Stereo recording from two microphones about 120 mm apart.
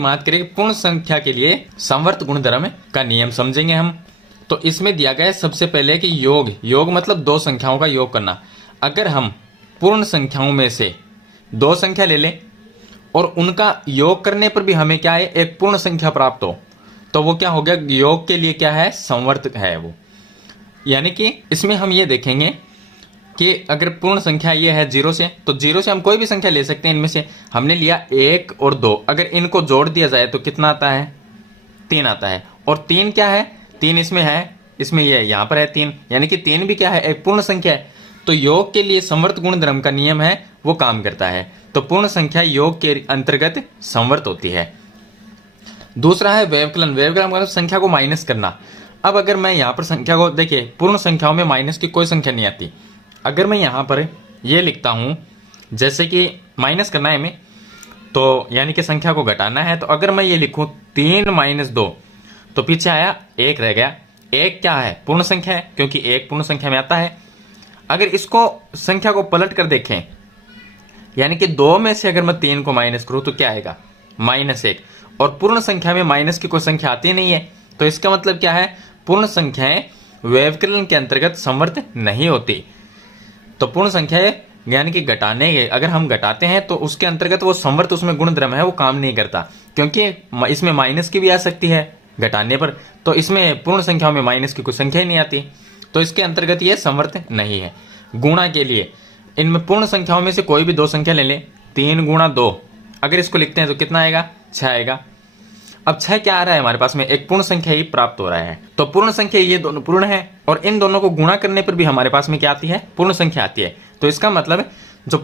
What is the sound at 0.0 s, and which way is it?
Speech, 30° right (ahead or behind).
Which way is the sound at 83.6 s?
30° right (ahead or behind).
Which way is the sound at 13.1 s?
45° right (ahead or behind).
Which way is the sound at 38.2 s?
45° right (ahead or behind).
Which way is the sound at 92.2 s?
25° right (ahead or behind).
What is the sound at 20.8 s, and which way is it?
Speech, 35° right (ahead or behind).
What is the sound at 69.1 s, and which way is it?
Speech, 20° right (ahead or behind).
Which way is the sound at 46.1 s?
35° right (ahead or behind).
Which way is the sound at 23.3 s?
35° right (ahead or behind).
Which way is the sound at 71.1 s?
20° right (ahead or behind).